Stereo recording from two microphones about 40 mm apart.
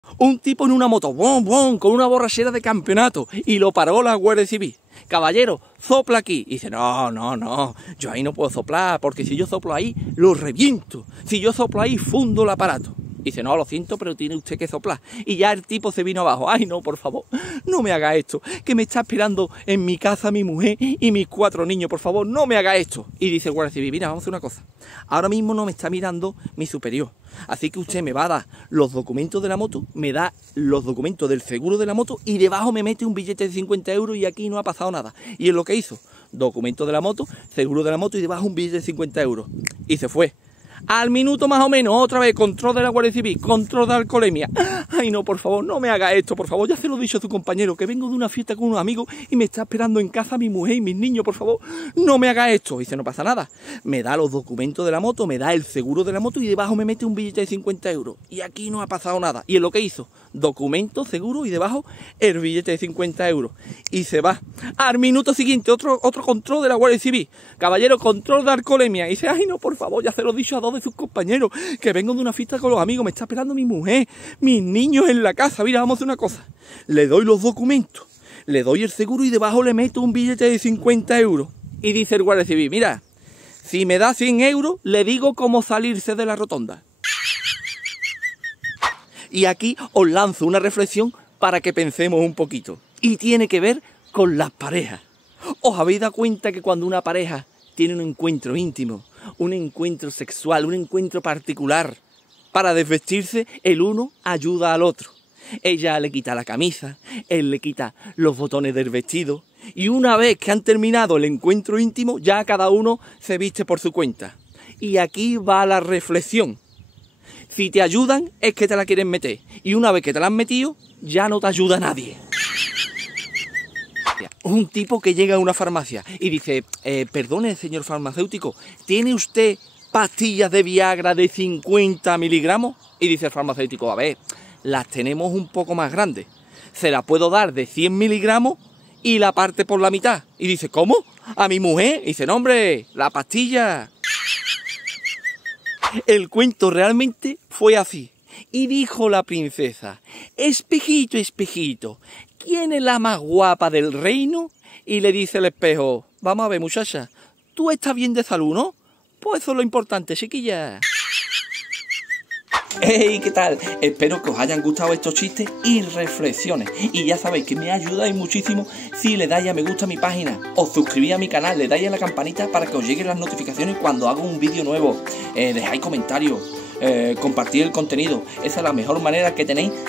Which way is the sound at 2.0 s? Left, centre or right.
Centre.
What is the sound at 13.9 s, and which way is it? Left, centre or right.
Speech, left.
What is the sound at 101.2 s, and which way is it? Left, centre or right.
Speech, left.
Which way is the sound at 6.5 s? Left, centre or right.
Centre.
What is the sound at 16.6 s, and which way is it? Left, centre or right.
Speech, left.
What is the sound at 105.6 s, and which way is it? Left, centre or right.
Speech, left.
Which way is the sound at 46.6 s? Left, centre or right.
Left.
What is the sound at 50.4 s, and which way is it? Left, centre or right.
Speech, left.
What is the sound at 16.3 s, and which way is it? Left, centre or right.
Speech, left.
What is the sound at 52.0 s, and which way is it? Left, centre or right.
Speech, centre.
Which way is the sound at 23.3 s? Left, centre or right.
Left.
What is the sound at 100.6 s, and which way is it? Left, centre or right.
Speech, left.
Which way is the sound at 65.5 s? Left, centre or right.
Centre.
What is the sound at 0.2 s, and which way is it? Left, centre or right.
Speech, centre.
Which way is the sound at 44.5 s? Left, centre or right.
Left.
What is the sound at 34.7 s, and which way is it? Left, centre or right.
Speech, centre.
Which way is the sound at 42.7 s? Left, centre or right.
Left.